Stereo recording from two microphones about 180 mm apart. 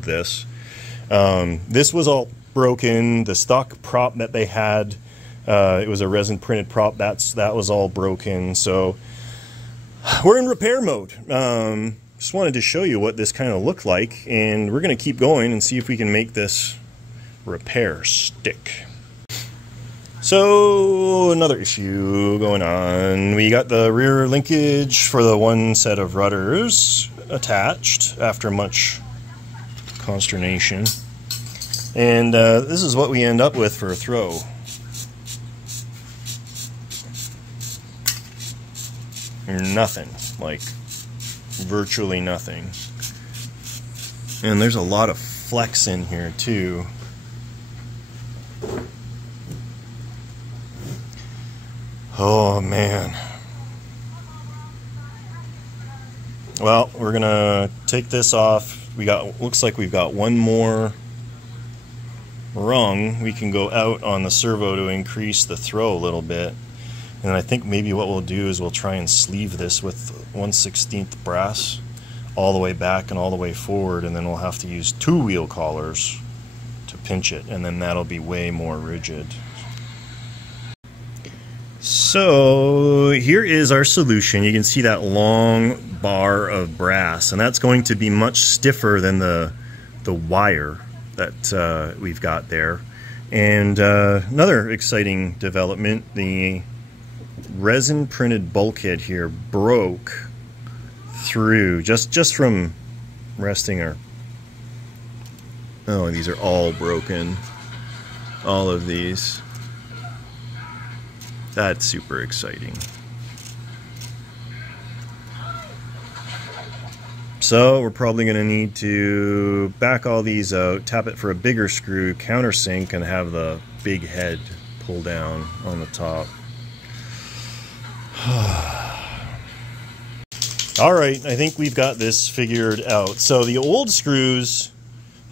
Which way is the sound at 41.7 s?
15° right (ahead or behind).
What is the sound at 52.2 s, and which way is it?
Speech, 15° right (ahead or behind).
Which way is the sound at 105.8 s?
20° right (ahead or behind).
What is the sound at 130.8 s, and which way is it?
Speech, 10° right (ahead or behind).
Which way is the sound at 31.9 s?
30° right (ahead or behind).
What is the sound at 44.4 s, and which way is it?
Speech, 20° right (ahead or behind).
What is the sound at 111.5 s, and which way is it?
Speech, 10° right (ahead or behind).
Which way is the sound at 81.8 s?
5° right (ahead or behind).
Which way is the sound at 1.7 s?
15° right (ahead or behind).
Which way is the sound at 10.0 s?
15° right (ahead or behind).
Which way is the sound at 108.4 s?
10° right (ahead or behind).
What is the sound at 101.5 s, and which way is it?
Speech, 10° right (ahead or behind).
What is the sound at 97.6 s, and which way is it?
Speech, 10° right (ahead or behind).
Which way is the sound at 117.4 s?
10° right (ahead or behind).